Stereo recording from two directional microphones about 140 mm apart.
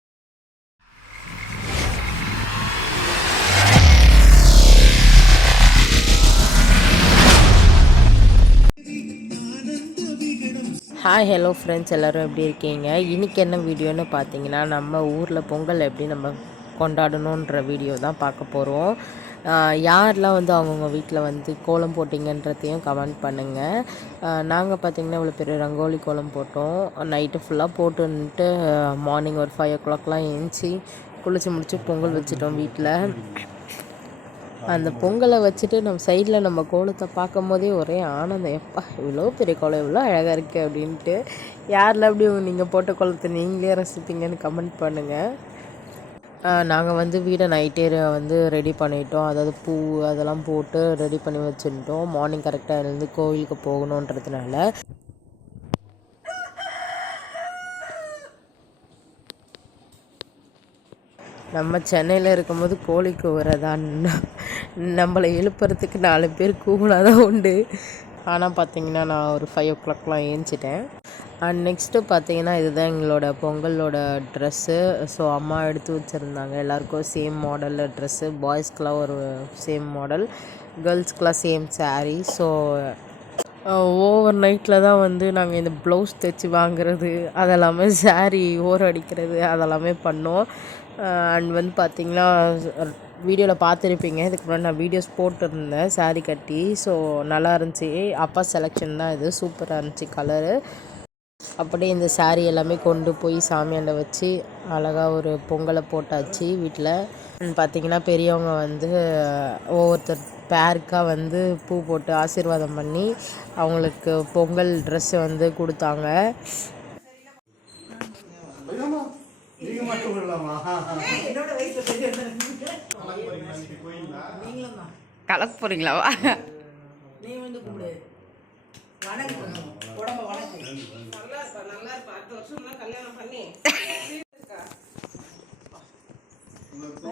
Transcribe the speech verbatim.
Hi hello friends, எல்லோரும் எப்படி இருக்கீங்க? இன்றைக்கி என்ன வீடியோன்னு பார்த்தீங்கன்னா, நம்ம ஊரில் பொங்கல் எப்படி நம்ம கொண்டாடணுன்ற வீடியோ தான் பார்க்க போகிறோம். யாரெலாம் வந்து அவங்கவுங்க வீட்டில் வந்து கோலம் போட்டிங்கன்றதையும் கமெண்ட் பண்ணுங்கள். நாங்கள் பார்த்திங்கன்னா இவ்வளோ பெரிய ரங்கோலி கோலம் போட்டோம். நைட்டு ஃபுல்லாக போட்டுன்ட்டு மார்னிங் ஒரு ஃபைவ் ஓ கிளாக்லாம் எழுந்துச்சி குளிச்சு முடிச்சு பொங்கல் வச்சுட்டோம் வீட்டில். அந்த பொங்கலை வச்சுட்டு நம்ம சைடில் நம்ம கோலத்தை பார்க்கும் போதே ஒரே ஆனந்தம். எப்பா இவ்வளோ பெரிய கோலம் இவ்வளோ அழகாக இருக்குது அப்படின்ட்டு. யாரில் அப்படி நீங்கள் போட்ட கோலத்தை நீங்களே ரசிப்பீங்கன்னு கமெண்ட் பண்ணுங்கள். நாங்கள் வந்து வீடை நைட்டே வந்து ரெடி பண்ணிட்டோம். அதாவது பூ அதெல்லாம் போட்டு ரெடி பண்ணி வச்சுட்டோம். மார்னிங் கரெக்டாக எழுந்து கோவிலுக்கு போகணுன்றதுனால நம்ம சென்னையில் இருக்கும்போது கோழி கூவுறதான் நம்மளை எழுப்புறதுக்கு நாலு பேர் கூவுனாதான் உண்டு. ஆனால் பார்த்திங்கன்னா நான் ஒரு ஃபைவ் ஓ கிளாக்லாம் ஏஞ்சிட்டேன். அண்ட் நெக்ஸ்ட்டு பார்த்திங்கன்னா இதுதான் எங்களோட பொங்கலோட ட்ரெஸ்ஸு. ஸோ அம்மா எடுத்து வச்சுருந்தாங்க. எல்லாேருக்கும் சேம் மாடலில் ட்ரெஸ்ஸு. பாய்ஸ்க்கெலாம் ஒரு same model, கேர்ள்ஸ்க்கெலாம் same sari. So over நைட்டில் தான் வந்து நாங்கள் இந்த ப்ளவுஸ் தைச்சி வாங்குறது, அதெல்லாமே சாரீ ஓரம் அடிக்கிறது அதெல்லாமே பண்ணோம். அண்ட் வந்து பார்த்திங்கன்னா வீடியோவில் பார்த்துருப்பீங்க, இதுக்கு முன்னாடி நான் வீடியோஸ் போட்டிருந்தேன் சாரீ கட்டி. ஸோ நல்லா இருந்துச்சு. அப்பா செலெக்ஷன் தான் இது, சூப்பராக இருந்துச்சு கலரு. அப்படியே இந்த சாரீ எல்லாமே கொண்டு போய் சாமியாண்ட வச்சு அழகாக ஒரு பொங்கலை போட்டாச்சு வீட்டில். பார்த்திங்கன்னா பெரியவங்க வந்து ஒவ்வொருத்தர் பேருக்காக வந்து பூ போட்டு ஆசீர்வாதம் பண்ணி அவங்களுக்கு பொங்கல் ட்ரெஸ்ஸு வந்து கொடுத்தாங்க. கலக்க போறீங்களா?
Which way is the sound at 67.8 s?
25° left (ahead or behind).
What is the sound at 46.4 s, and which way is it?
A woman's voice, 25° left (ahead or behind).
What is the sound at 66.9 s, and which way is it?
Speech, 45° left (ahead or behind).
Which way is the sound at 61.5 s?
25° left (ahead or behind).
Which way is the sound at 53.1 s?
35° left (ahead or behind).